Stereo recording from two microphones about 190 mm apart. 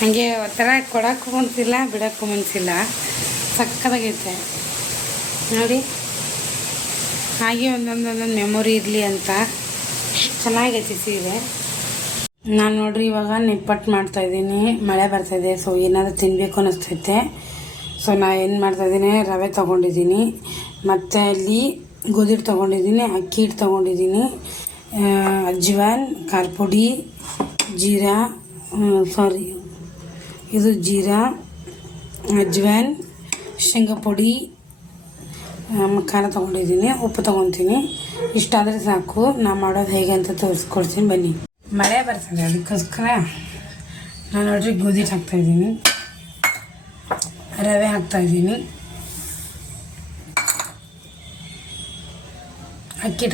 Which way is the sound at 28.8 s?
10° left (ahead or behind).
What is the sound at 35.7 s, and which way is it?
A woman's voice, 20° left (ahead or behind).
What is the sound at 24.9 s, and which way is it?
A woman's voice, 15° left (ahead or behind).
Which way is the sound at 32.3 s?
15° left (ahead or behind).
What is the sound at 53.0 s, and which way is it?
Speech, centre (ahead or behind).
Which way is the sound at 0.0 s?
5° right (ahead or behind).